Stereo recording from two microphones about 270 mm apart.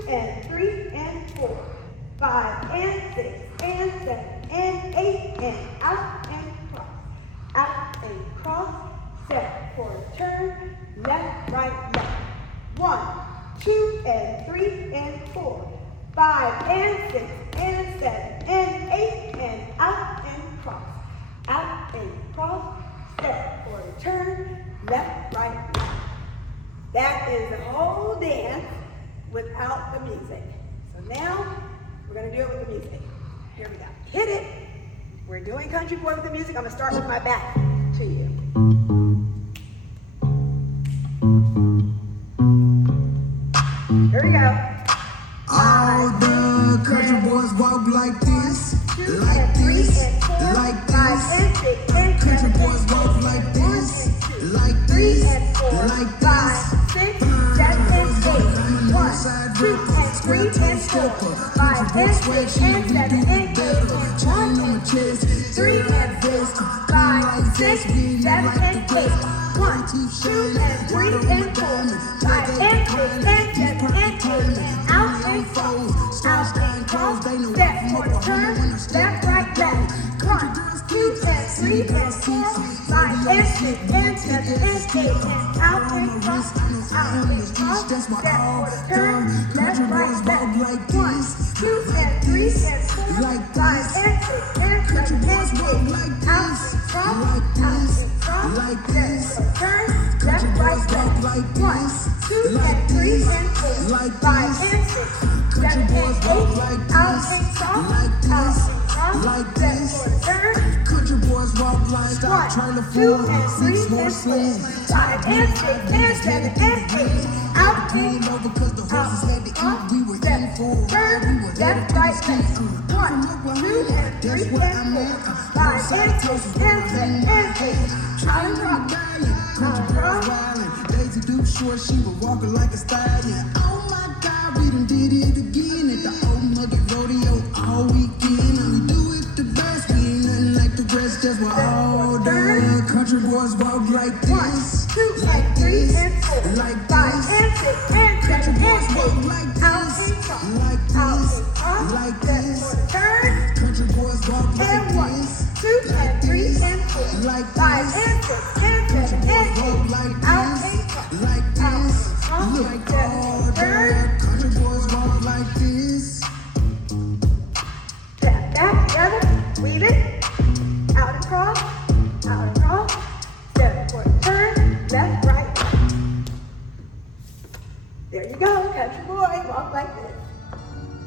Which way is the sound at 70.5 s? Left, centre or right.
Centre.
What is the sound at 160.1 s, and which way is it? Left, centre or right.
Music, centre.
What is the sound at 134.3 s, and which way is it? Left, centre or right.
Music, left.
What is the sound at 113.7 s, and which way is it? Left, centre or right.
Music, centre.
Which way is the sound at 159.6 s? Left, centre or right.
Left.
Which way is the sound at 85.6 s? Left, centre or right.
Centre.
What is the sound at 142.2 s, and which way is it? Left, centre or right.
Music, centre.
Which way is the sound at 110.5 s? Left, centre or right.
Left.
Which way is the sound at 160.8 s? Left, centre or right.
Left.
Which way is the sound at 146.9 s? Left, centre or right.
Centre.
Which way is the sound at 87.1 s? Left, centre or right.
Left.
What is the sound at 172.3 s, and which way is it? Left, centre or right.
Music, centre.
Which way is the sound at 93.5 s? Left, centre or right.
Centre.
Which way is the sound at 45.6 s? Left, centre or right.
Centre.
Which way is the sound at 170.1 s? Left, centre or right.
Left.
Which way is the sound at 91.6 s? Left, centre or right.
Centre.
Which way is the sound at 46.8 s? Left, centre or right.
Centre.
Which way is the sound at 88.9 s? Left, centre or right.
Centre.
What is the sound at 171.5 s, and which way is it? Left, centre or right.
Music, left.